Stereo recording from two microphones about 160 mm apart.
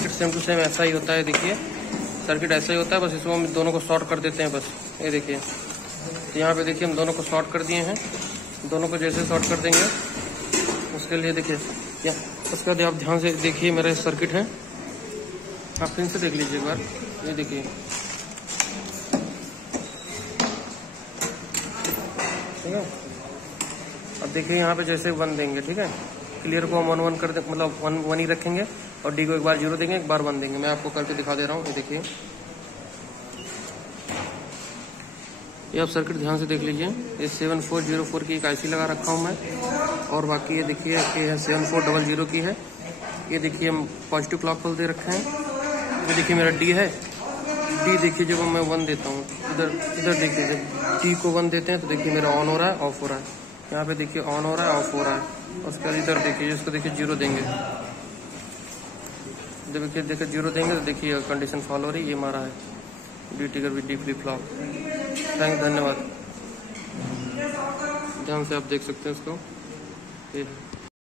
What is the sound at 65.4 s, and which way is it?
A man's voice, 15° right (ahead or behind).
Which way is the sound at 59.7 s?
15° right (ahead or behind).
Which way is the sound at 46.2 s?
15° right (ahead or behind).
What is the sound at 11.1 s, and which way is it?
Speech, 10° right (ahead or behind).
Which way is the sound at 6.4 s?
5° right (ahead or behind).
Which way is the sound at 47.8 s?
15° right (ahead or behind).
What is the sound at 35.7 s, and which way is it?
A man's voice, 5° right (ahead or behind).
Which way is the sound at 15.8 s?
15° right (ahead or behind).